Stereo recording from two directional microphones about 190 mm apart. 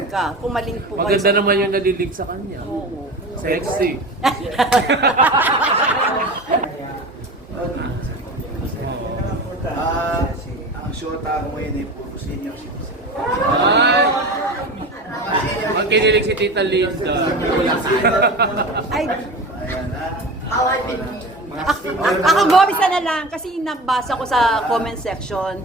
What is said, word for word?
Ka, kumaling po. Maganda kayo. Naman yung nalilig sa kanya. Oo. Sexy. Ah, ang shota ko ngayon ay puro senior citizen. Ay! Ang kinilig si Tita Linda. Ay! Ayan na. How I been? Ako, ako, isa na lang kasi nabasa ko sa comment section.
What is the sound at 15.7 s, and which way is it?
A man's voice, 65° right (ahead or behind).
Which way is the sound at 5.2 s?
10° right (ahead or behind).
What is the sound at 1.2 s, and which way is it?
A man's voice, 50° right (ahead or behind).